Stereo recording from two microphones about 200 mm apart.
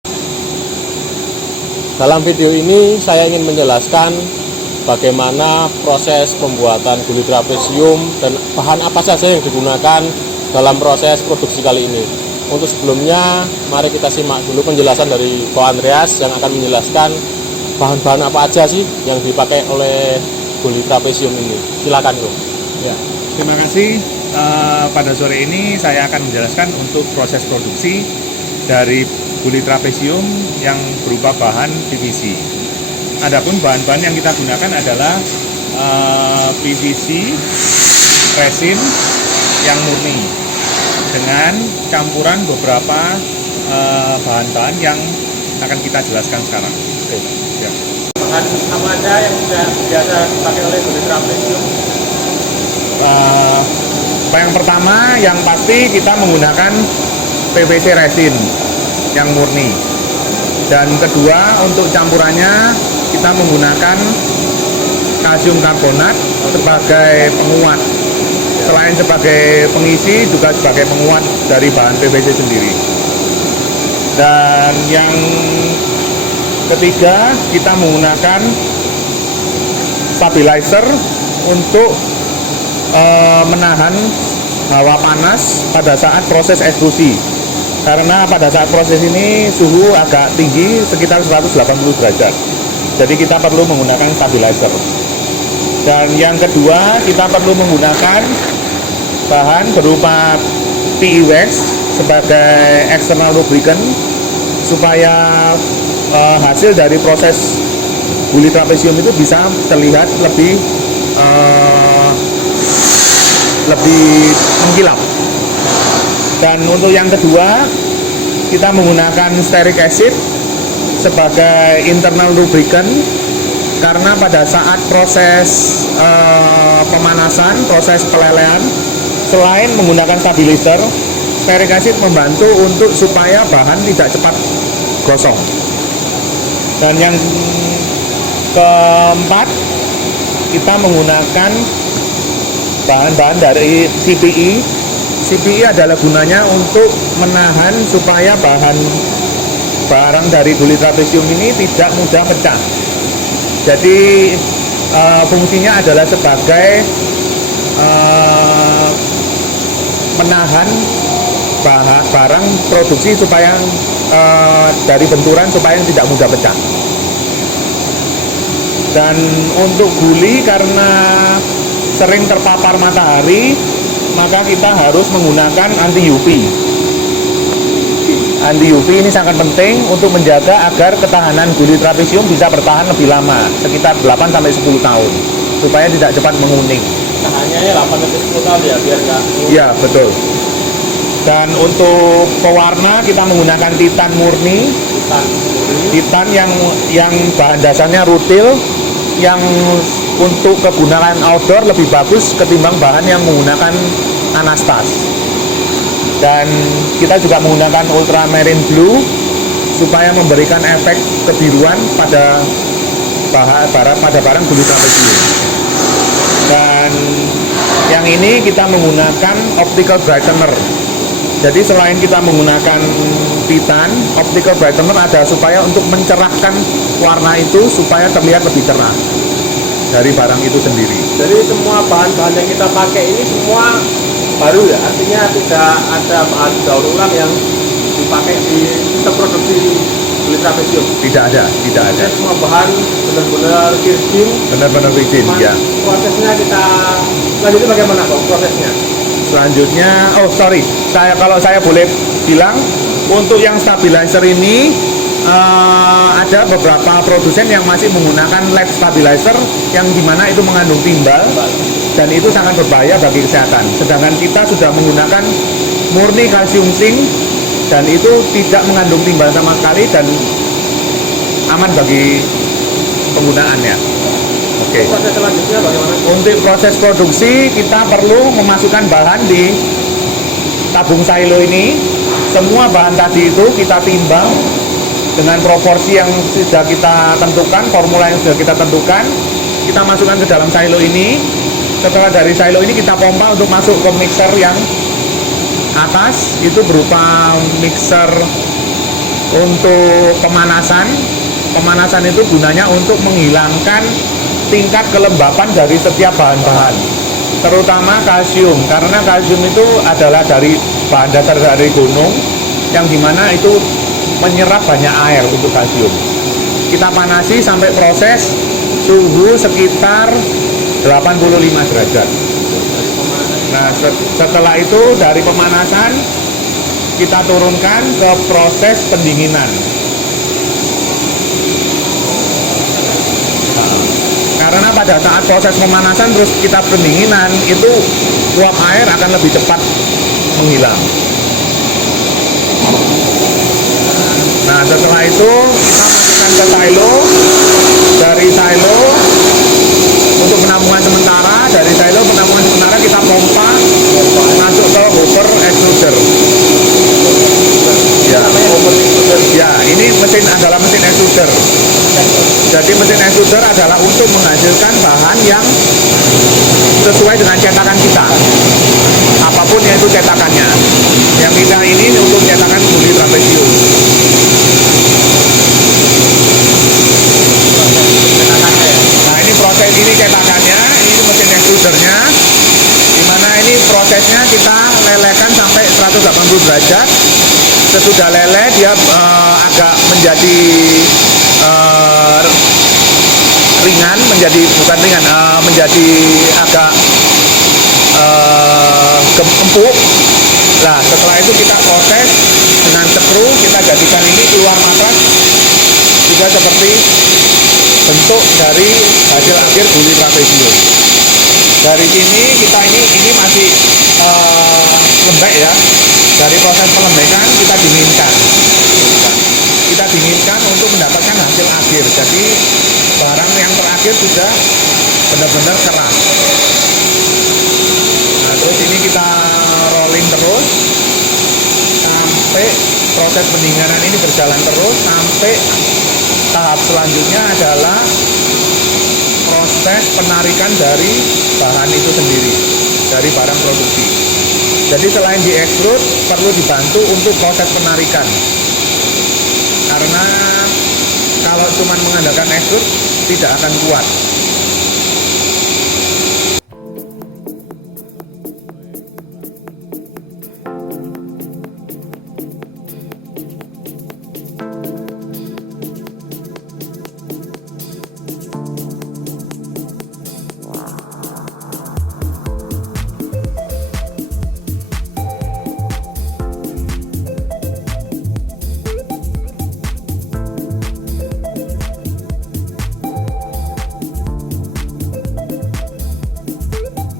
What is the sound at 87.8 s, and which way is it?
Speech, 45° left (ahead or behind).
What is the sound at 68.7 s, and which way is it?
Speech, 55° left (ahead or behind).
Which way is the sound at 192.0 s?
40° left (ahead or behind).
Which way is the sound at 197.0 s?
40° left (ahead or behind).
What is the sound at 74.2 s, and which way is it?
Speech, 45° left (ahead or behind).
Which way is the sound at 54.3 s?
50° left (ahead or behind).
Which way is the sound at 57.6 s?
60° left (ahead or behind).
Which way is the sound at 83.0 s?
50° left (ahead or behind).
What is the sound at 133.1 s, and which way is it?
Speech, 65° left (ahead or behind).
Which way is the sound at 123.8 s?
60° left (ahead or behind).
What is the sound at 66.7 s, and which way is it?
Speech, 60° left (ahead or behind).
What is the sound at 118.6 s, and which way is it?
Speech, 40° left (ahead or behind).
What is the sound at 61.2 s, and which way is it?
Speech, 50° left (ahead or behind).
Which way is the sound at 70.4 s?
50° left (ahead or behind).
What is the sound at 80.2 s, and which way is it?
Speech, 40° left (ahead or behind).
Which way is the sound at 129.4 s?
40° left (ahead or behind).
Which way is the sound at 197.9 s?
60° left (ahead or behind).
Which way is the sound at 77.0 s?
40° left (ahead or behind).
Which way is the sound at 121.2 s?
45° left (ahead or behind).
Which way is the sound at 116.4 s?
40° left (ahead or behind).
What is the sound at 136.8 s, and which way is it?
Speech, 35° left (ahead or behind).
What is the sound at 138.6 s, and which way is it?
Speech, 35° left (ahead or behind).